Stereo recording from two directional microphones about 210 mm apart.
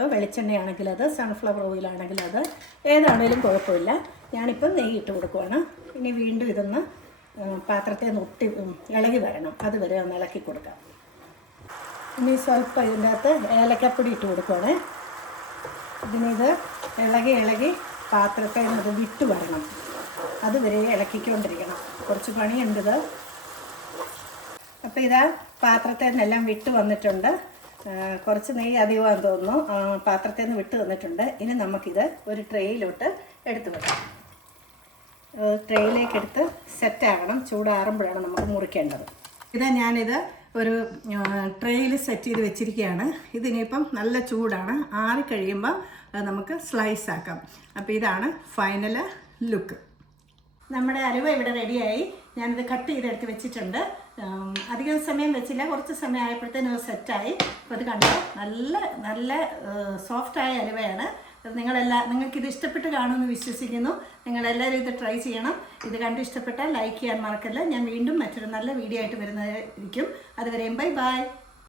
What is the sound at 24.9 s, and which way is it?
Speech, 35° left (ahead or behind).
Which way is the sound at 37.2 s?
30° left (ahead or behind).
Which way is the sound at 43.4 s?
5° right (ahead or behind).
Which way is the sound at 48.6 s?
5° right (ahead or behind).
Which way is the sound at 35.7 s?
5° right (ahead or behind).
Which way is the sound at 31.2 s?
30° left (ahead or behind).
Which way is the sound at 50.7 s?
Centre (ahead or behind).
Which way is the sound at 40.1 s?
5° right (ahead or behind).